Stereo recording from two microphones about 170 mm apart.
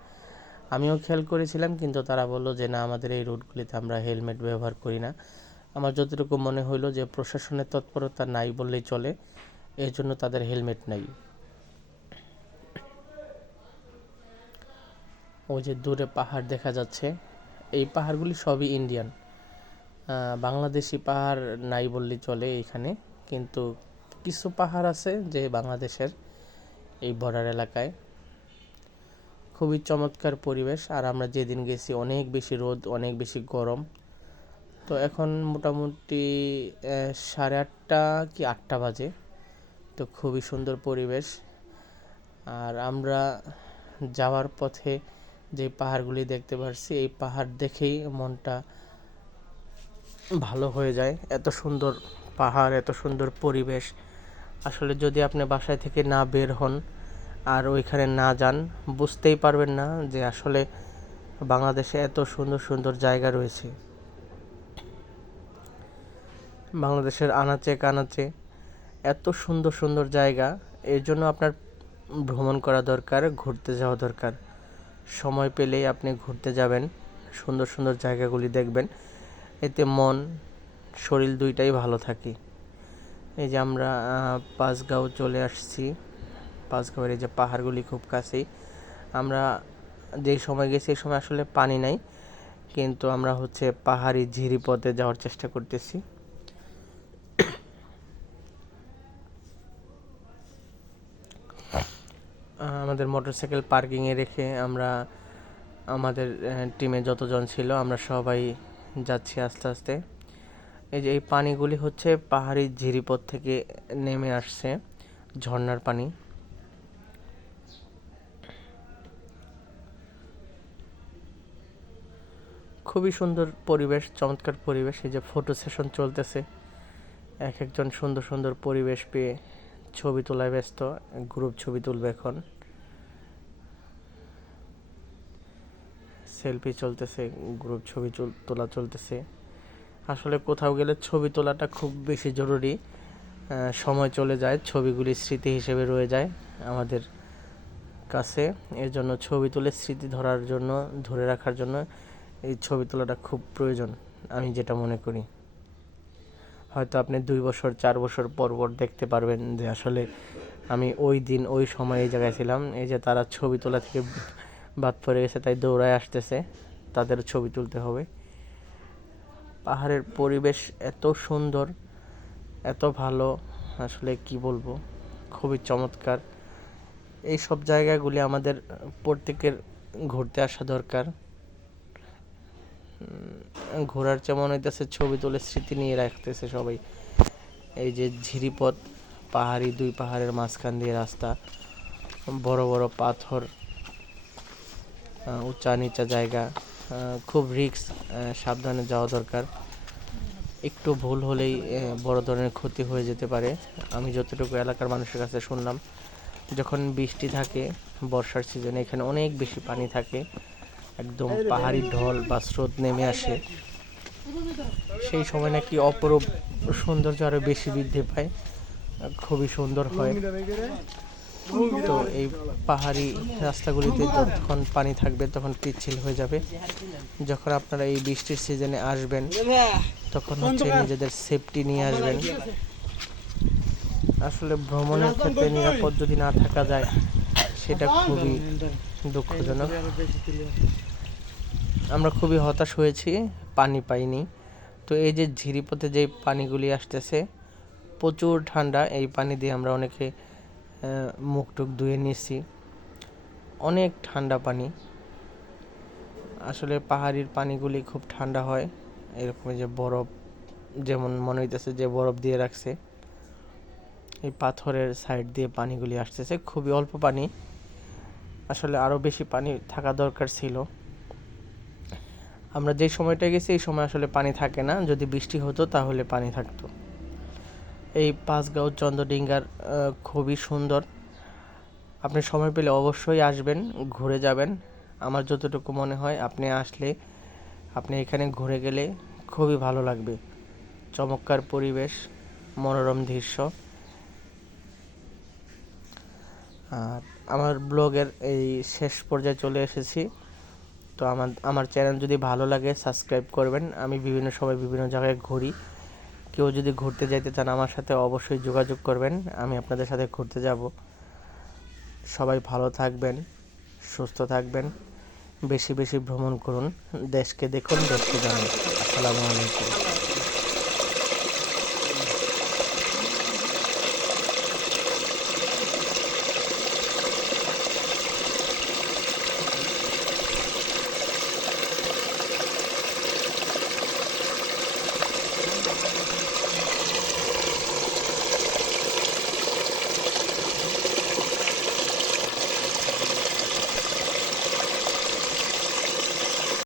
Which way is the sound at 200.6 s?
5° left (ahead or behind).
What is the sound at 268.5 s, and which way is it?
Speech, 10° left (ahead or behind).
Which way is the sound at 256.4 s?
5° left (ahead or behind).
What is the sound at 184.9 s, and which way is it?
Speech, 5° left (ahead or behind).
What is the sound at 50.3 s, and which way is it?
Speech, 5° left (ahead or behind).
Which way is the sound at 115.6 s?
5° left (ahead or behind).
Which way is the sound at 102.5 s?
15° left (ahead or behind).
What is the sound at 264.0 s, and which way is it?
Speech, 10° left (ahead or behind).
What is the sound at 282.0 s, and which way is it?
Speech, 5° left (ahead or behind).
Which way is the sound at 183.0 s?
5° right (ahead or behind).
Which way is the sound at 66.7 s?
15° left (ahead or behind).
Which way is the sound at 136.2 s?
10° left (ahead or behind).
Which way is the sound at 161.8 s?
10° left (ahead or behind).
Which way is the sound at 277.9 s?
10° left (ahead or behind).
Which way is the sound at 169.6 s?
10° left (ahead or behind).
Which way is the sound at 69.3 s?
10° left (ahead or behind).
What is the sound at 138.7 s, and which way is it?
Speech, 10° left (ahead or behind).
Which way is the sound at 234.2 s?
10° left (ahead or behind).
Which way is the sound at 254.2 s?
5° left (ahead or behind).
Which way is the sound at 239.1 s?
5° left (ahead or behind).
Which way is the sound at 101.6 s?
10° left (ahead or behind).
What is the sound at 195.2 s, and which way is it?
Speech, 5° left (ahead or behind).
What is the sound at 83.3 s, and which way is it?
Speech, 15° left (ahead or behind).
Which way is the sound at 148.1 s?
15° left (ahead or behind).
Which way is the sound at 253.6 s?
5° left (ahead or behind).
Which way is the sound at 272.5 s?
10° left (ahead or behind).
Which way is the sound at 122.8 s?
10° left (ahead or behind).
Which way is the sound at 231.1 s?
5° left (ahead or behind).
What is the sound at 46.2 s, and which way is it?
Speech, 20° left (ahead or behind).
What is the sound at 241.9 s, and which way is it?
Speech, 5° left (ahead or behind).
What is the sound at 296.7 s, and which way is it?
Speech, 20° left (ahead or behind).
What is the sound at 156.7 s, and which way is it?
Speech, 15° left (ahead or behind).